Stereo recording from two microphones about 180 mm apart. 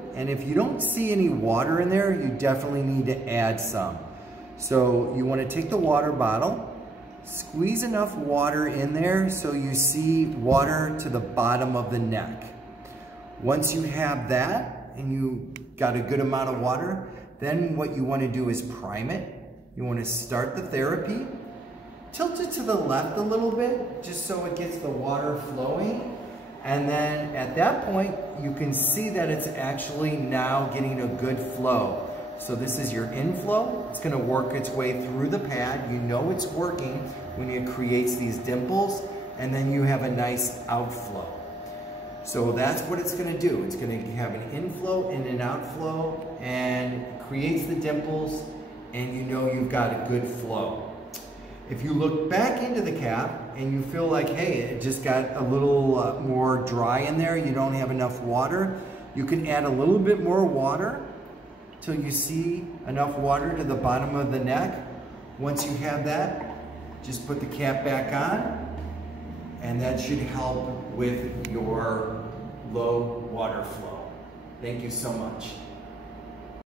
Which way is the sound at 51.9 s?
Centre (ahead or behind).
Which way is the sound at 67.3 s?
5° left (ahead or behind).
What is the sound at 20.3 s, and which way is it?
Speech, 15° right (ahead or behind).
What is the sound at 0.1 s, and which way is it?
Speech, 15° right (ahead or behind).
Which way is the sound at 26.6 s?
10° left (ahead or behind).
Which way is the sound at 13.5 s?
15° right (ahead or behind).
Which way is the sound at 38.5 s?
20° left (ahead or behind).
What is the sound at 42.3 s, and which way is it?
A man's voice, 15° left (ahead or behind).